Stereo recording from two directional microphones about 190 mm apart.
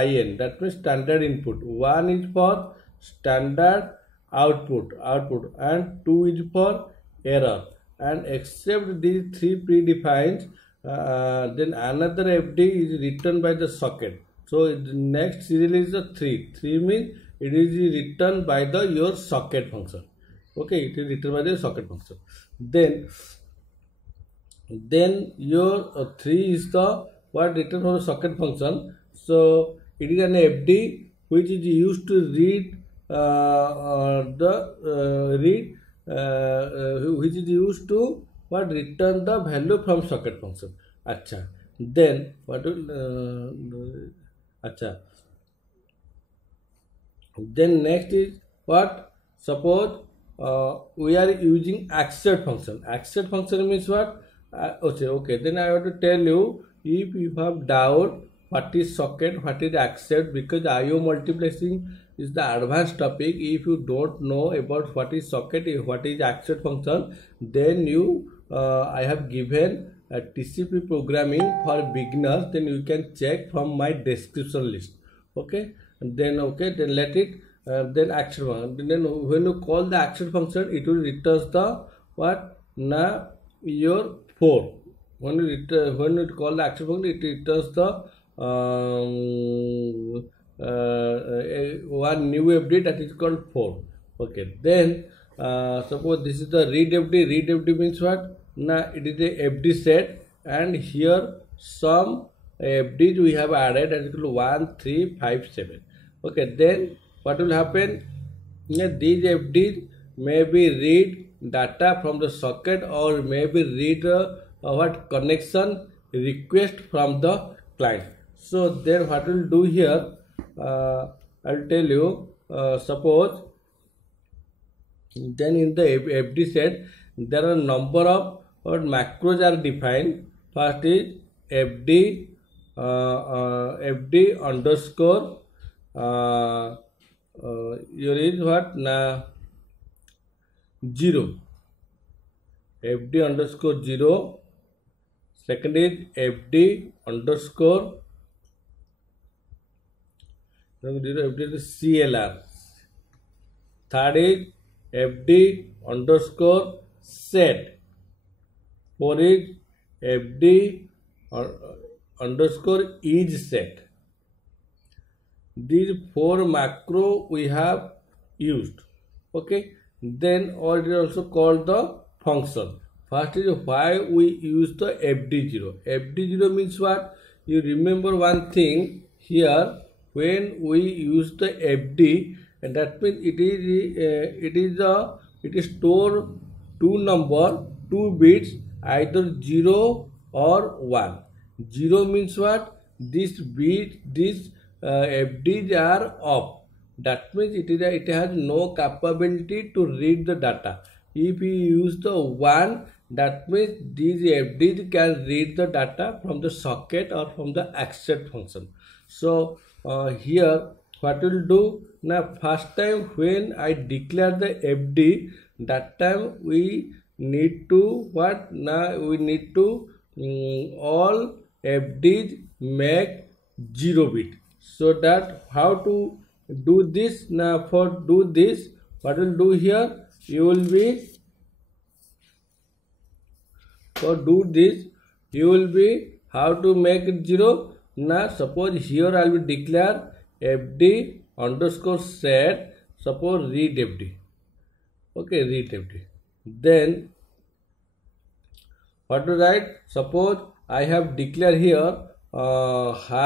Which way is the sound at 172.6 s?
20° left (ahead or behind).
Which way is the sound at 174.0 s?
15° left (ahead or behind).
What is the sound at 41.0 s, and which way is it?
Speech, 25° left (ahead or behind).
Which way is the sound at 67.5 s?
25° left (ahead or behind).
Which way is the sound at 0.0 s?
25° left (ahead or behind).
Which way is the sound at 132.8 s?
30° left (ahead or behind).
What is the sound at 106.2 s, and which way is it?
Speech, 30° left (ahead or behind).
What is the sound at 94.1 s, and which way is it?
Speech, 30° left (ahead or behind).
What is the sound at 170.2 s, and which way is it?
Speech, 25° left (ahead or behind).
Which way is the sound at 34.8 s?
30° left (ahead or behind).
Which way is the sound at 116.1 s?
30° left (ahead or behind).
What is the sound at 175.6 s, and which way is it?
Speech, 15° left (ahead or behind).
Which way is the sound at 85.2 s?
25° left (ahead or behind).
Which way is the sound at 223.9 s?
20° left (ahead or behind).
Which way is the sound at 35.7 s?
30° left (ahead or behind).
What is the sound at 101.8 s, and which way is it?
Speech, 30° left (ahead or behind).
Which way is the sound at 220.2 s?
25° left (ahead or behind).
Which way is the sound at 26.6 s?
35° left (ahead or behind).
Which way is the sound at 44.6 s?
25° left (ahead or behind).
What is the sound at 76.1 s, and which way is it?
A man's voice, 25° left (ahead or behind).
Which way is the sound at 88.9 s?
25° left (ahead or behind).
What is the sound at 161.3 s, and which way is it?
Speech, 25° left (ahead or behind).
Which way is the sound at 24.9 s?
30° left (ahead or behind).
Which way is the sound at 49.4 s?
25° left (ahead or behind).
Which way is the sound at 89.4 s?
25° left (ahead or behind).